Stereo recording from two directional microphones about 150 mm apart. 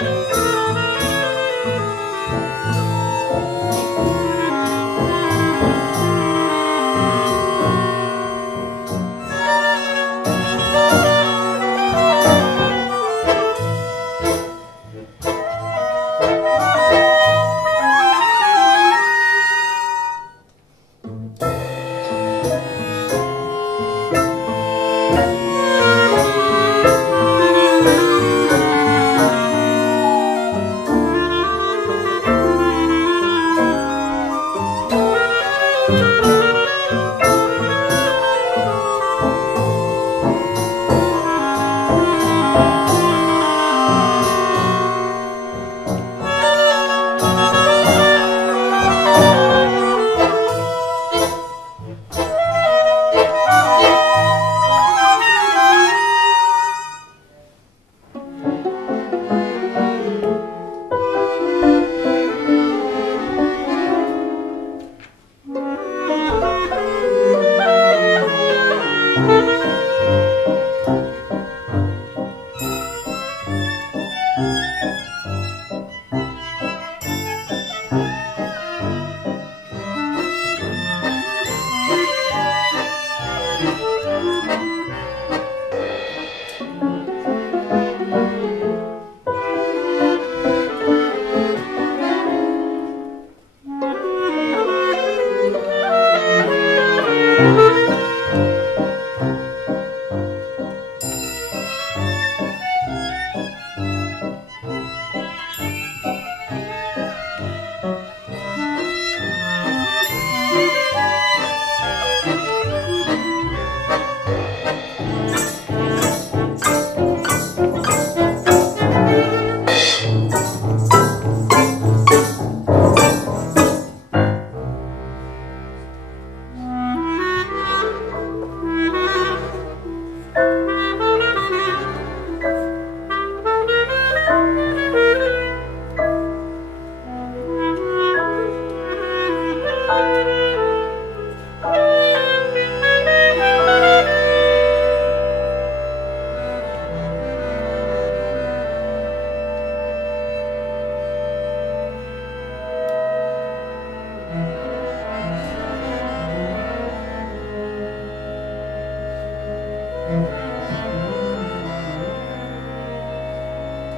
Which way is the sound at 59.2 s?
20° left (ahead or behind).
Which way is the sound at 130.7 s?
15° right (ahead or behind).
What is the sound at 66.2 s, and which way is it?
Music, 15° right (ahead or behind).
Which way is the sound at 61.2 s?
20° left (ahead or behind).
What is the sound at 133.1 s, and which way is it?
Clarinet, 15° right (ahead or behind).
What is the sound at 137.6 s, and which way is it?
Clarinet, 15° right (ahead or behind).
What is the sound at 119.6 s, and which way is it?
Music, centre (ahead or behind).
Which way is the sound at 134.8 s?
15° right (ahead or behind).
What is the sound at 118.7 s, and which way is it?
Violin, 20° right (ahead or behind).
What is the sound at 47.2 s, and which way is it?
Music, 10° right (ahead or behind).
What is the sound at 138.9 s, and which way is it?
Music, 15° right (ahead or behind).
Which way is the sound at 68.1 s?
15° right (ahead or behind).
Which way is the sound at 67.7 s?
10° right (ahead or behind).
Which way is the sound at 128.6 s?
15° right (ahead or behind).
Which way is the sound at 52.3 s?
10° right (ahead or behind).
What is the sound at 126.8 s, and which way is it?
Clarinet, 15° right (ahead or behind).